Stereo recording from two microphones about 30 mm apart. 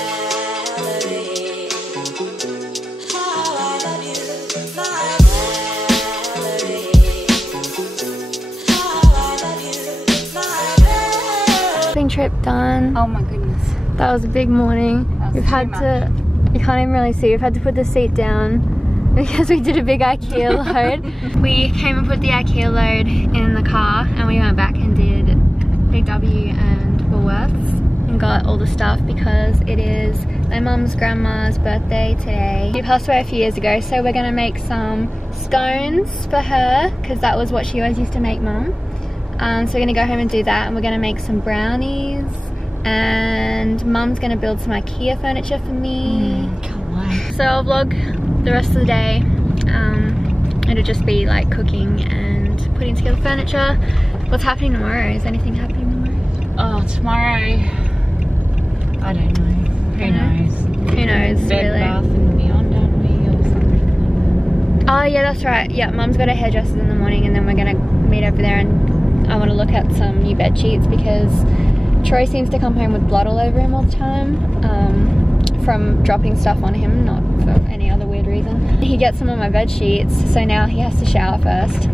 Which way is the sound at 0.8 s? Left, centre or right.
Centre.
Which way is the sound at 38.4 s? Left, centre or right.
Centre.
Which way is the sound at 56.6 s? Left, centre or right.
Right.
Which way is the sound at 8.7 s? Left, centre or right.
Centre.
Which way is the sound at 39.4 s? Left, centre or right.
Centre.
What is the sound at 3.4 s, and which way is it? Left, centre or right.
Music, centre.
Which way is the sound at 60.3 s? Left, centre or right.
Right.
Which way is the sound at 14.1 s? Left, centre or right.
Left.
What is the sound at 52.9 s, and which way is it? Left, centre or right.
A woman's voice, centre.